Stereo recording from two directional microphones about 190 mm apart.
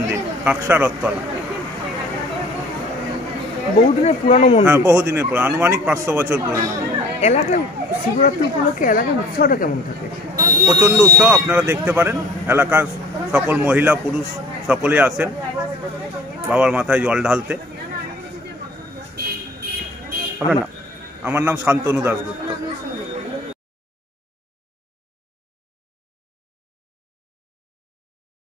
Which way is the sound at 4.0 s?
35° left (ahead or behind).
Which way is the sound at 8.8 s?
50° left (ahead or behind).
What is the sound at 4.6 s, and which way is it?
Speech, 15° right (ahead or behind).